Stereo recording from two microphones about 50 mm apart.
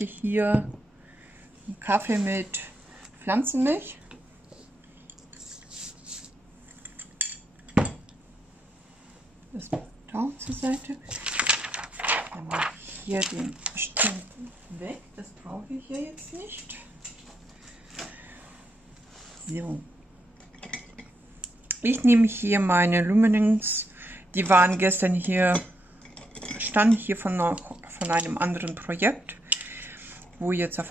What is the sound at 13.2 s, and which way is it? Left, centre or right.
Speech, centre.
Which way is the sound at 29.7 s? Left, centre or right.
Right.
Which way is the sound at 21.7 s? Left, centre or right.
Right.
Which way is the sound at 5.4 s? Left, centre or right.
Centre.